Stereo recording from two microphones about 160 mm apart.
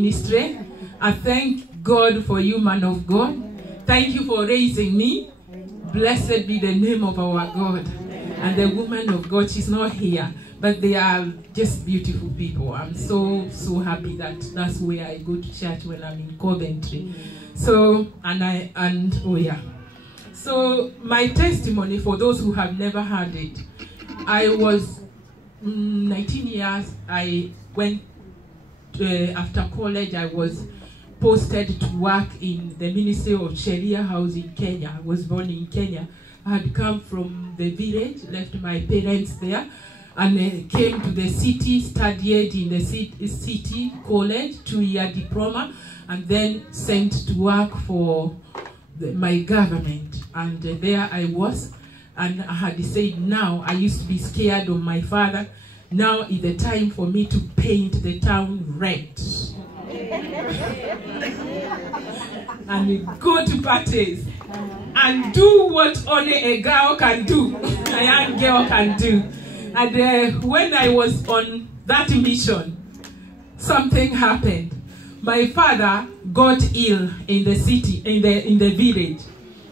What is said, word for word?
ministry. I thank God for you, man of God. Thank you for raising me. Blessed be the name of our God. And the woman of God, she's not here, but they are just beautiful people. I'm so, so happy that that's where I go to church when I'm in Coventry. So, and I, and, oh yeah. So, my testimony, for those who have never heard it, I was mm, nineteen years, I went, uh, after college, I was posted to work in the Ministry of Sheria House in Kenya. I was born in Kenya. I had come from the village, left my parents there, and uh, came to the city, studied in the city college, two-year diploma, and then sent to work for the, my government. And uh, there I was, and I had said, now, I used to be scared of my father. Now is the time for me to paint the town red. And go to parties and do what only a girl can do, a young girl can do. And uh, when I was on that mission, something happened. My father got ill in the city, in the in the village,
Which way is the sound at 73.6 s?
20° left (ahead or behind).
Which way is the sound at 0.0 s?
15° left (ahead or behind).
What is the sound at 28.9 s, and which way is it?
Speech, 15° left (ahead or behind).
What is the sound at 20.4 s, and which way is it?
Speech, 15° left (ahead or behind).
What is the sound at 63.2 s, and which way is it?
Speech, 15° left (ahead or behind).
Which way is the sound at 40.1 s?
15° left (ahead or behind).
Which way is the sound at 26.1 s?
15° left (ahead or behind).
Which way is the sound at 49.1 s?
15° left (ahead or behind).